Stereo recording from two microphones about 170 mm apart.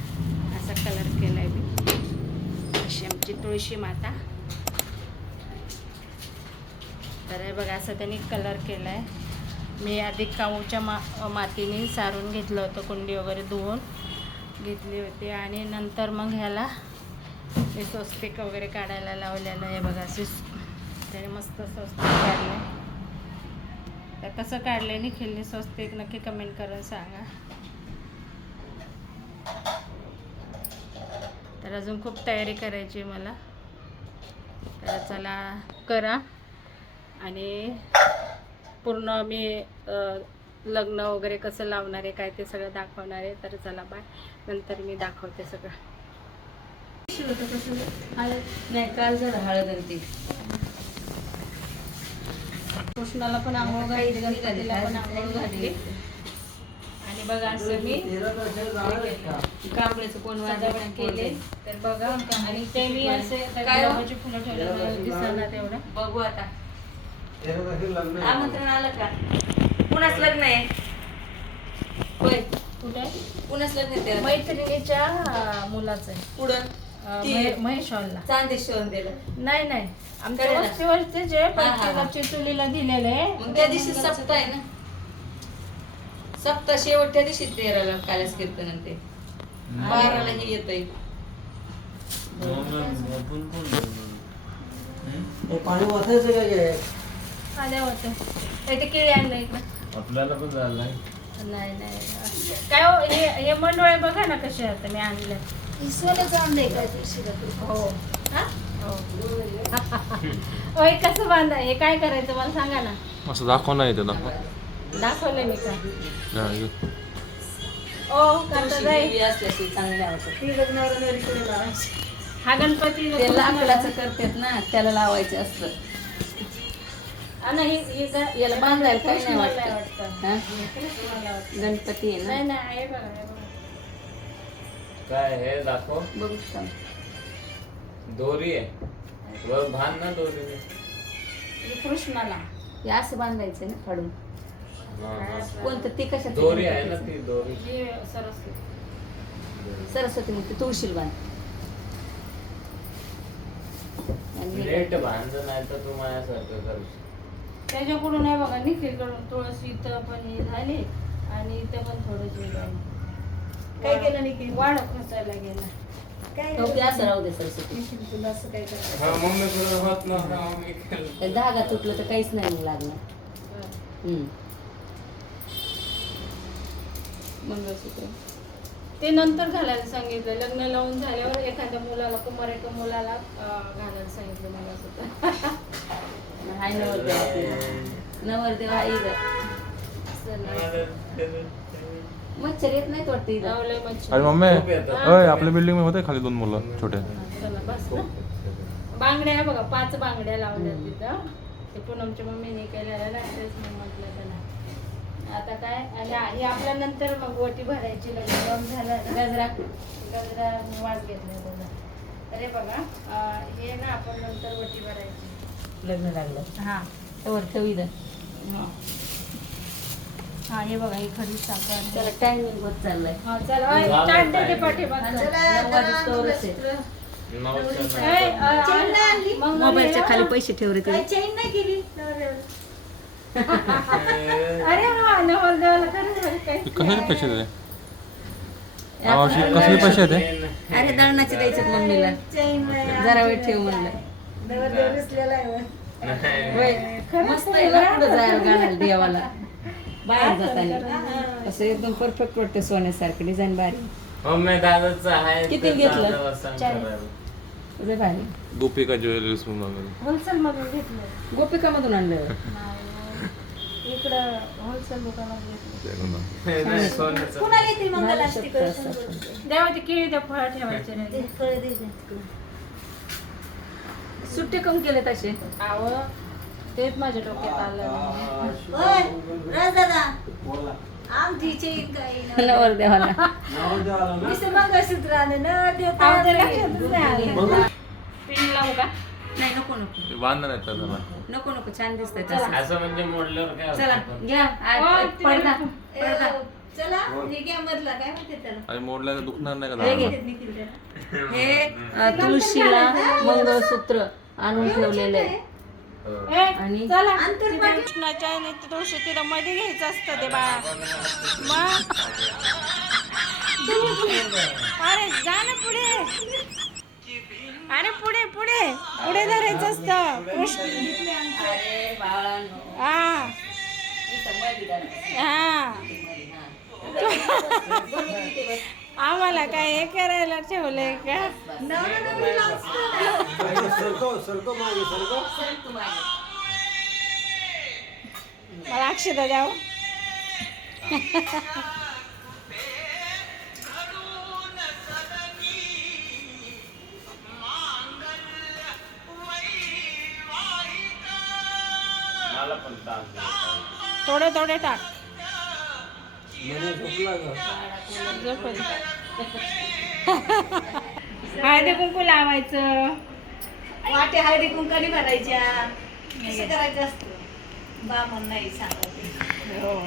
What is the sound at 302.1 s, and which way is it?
A woman's voice, 35° right (ahead or behind).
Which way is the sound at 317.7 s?
5° left (ahead or behind).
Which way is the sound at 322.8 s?
Centre (ahead or behind).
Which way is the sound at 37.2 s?
10° right (ahead or behind).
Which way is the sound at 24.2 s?
Centre (ahead or behind).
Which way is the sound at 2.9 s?
Centre (ahead or behind).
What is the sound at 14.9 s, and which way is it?
Speech, 10° right (ahead or behind).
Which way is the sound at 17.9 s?
5° right (ahead or behind).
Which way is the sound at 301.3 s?
80° right.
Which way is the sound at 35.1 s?
5° right (ahead or behind).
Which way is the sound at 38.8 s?
5° right (ahead or behind).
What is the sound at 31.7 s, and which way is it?
A woman's voice, 5° left (ahead or behind).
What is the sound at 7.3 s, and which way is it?
Speech, 5° left (ahead or behind).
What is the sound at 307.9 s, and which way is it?
A woman's voice, 10° left (ahead or behind).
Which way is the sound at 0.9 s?
Centre (ahead or behind).